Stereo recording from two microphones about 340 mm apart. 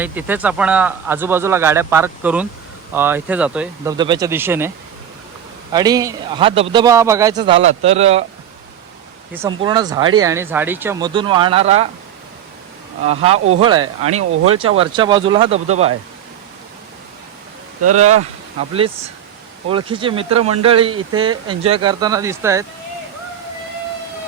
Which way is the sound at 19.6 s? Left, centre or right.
Centre.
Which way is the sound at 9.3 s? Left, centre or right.
Centre.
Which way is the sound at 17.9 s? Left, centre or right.
Centre.